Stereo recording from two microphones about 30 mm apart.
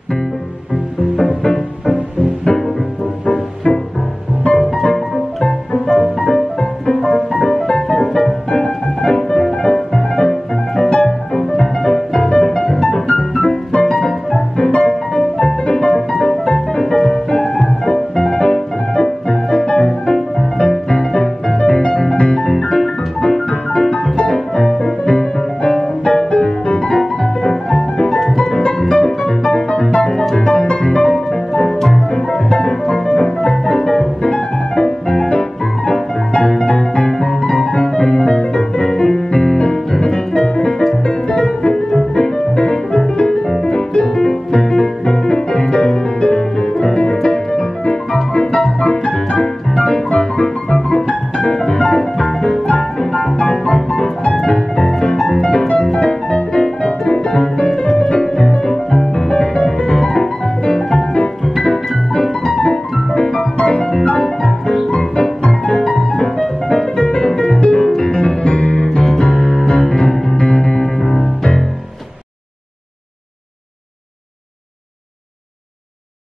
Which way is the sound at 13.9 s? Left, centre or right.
Centre.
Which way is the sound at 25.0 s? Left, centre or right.
Left.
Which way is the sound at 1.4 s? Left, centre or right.
Centre.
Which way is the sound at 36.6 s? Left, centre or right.
Left.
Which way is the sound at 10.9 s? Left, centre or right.
Left.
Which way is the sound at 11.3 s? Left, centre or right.
Centre.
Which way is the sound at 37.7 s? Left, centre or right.
Left.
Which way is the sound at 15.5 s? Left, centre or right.
Left.